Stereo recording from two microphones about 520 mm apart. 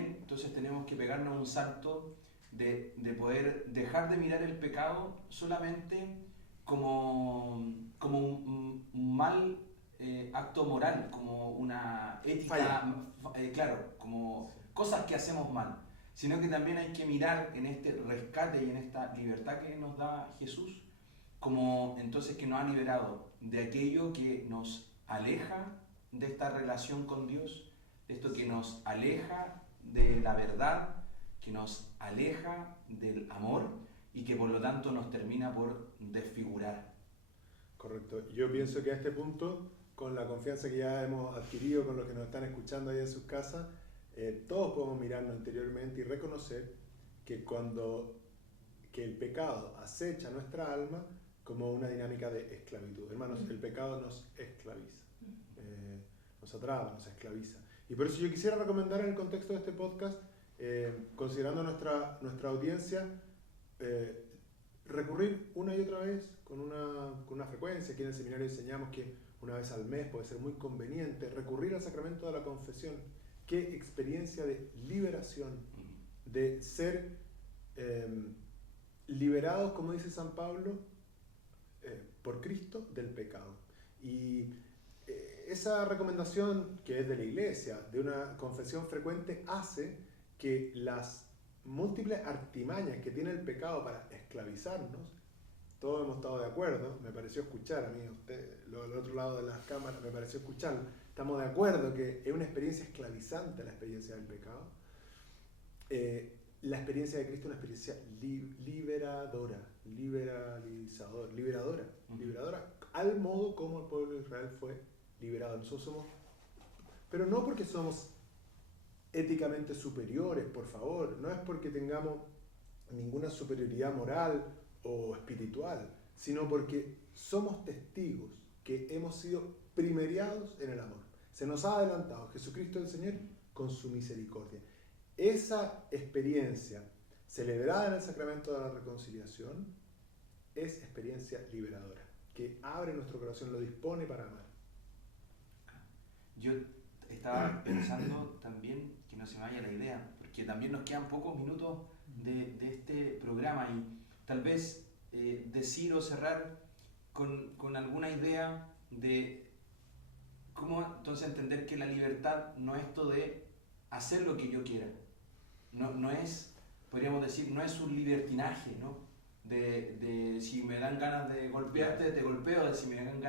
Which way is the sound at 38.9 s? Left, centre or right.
Centre.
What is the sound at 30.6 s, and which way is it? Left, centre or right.
Speech, right.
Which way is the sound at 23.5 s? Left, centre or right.
Right.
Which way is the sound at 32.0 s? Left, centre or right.
Right.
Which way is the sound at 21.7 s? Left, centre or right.
Right.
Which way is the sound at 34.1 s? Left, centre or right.
Right.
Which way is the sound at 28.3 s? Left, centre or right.
Right.